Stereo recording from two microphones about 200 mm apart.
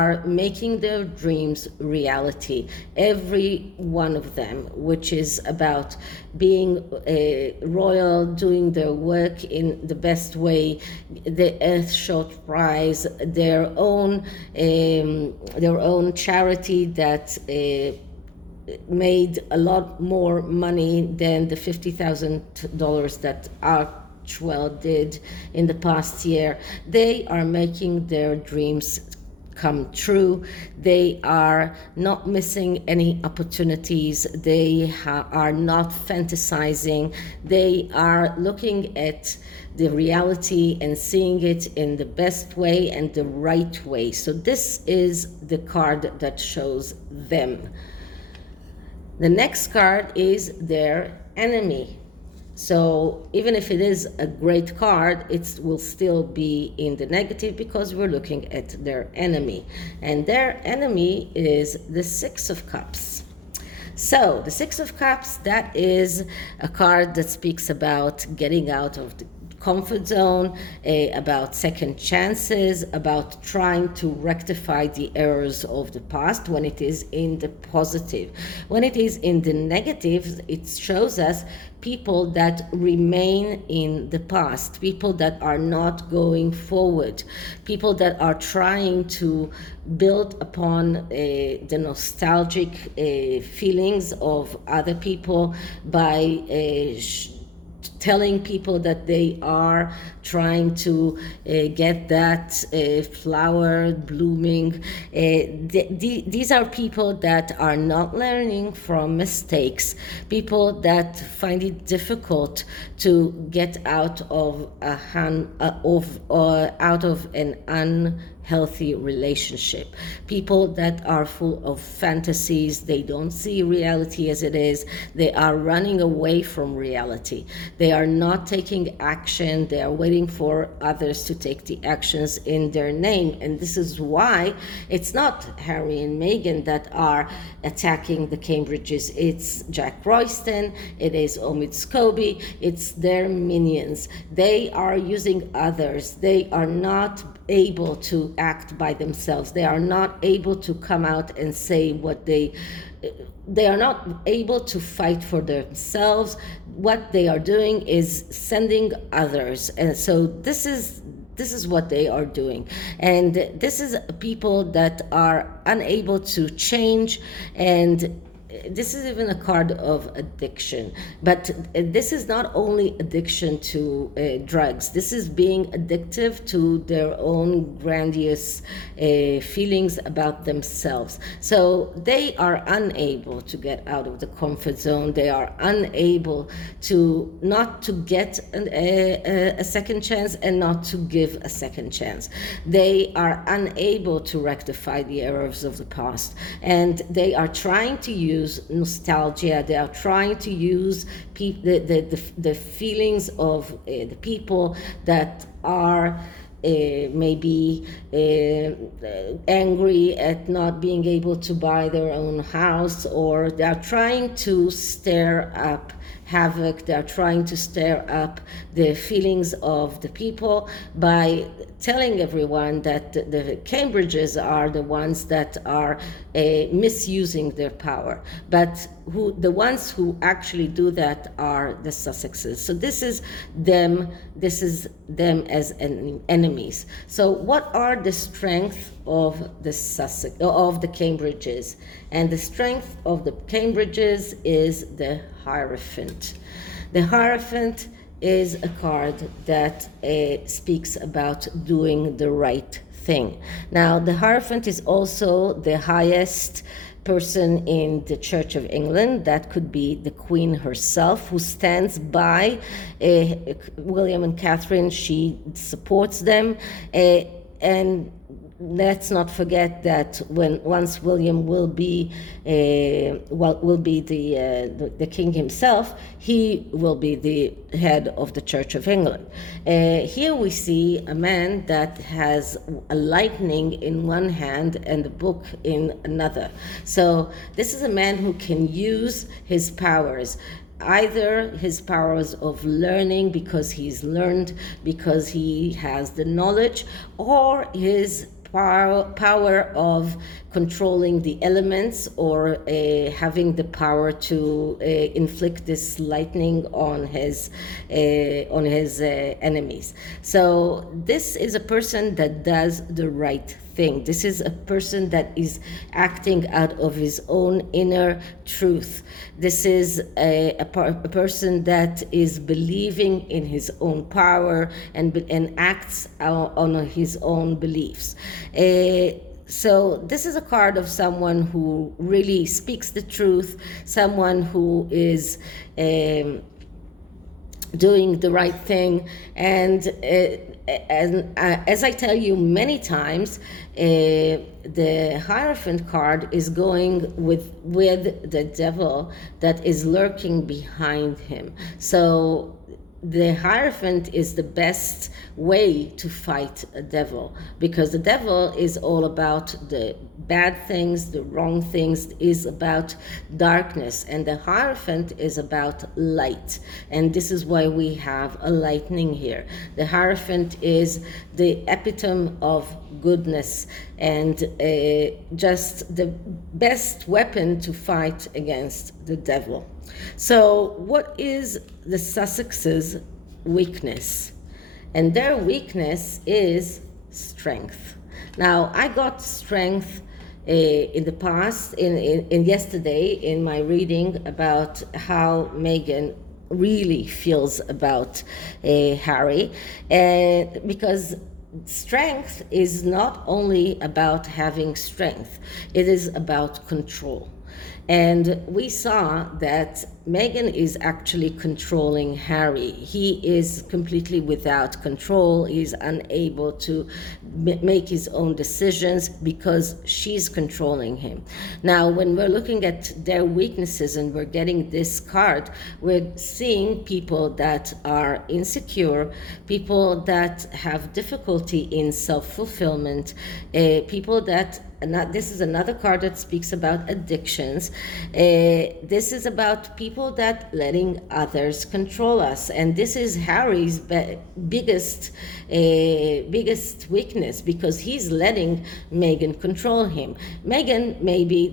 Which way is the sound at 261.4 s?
45° left (ahead or behind).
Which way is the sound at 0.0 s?
45° left (ahead or behind).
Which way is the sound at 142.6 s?
45° left (ahead or behind).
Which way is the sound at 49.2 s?
45° left (ahead or behind).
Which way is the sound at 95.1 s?
45° left (ahead or behind).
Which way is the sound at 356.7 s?
45° left (ahead or behind).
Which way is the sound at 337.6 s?
45° left (ahead or behind).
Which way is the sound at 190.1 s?
50° left (ahead or behind).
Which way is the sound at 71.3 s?
50° left (ahead or behind).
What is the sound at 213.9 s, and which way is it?
Speech, 45° left (ahead or behind).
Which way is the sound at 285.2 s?
45° left (ahead or behind).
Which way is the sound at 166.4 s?
45° left (ahead or behind).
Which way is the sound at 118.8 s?
50° left (ahead or behind).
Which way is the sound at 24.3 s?
45° left (ahead or behind).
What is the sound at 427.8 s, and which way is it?
A woman's voice, 50° left (ahead or behind).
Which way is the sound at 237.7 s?
45° left (ahead or behind).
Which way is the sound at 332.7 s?
45° left (ahead or behind).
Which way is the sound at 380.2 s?
50° left (ahead or behind).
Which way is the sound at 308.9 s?
50° left (ahead or behind).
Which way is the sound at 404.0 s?
45° left (ahead or behind).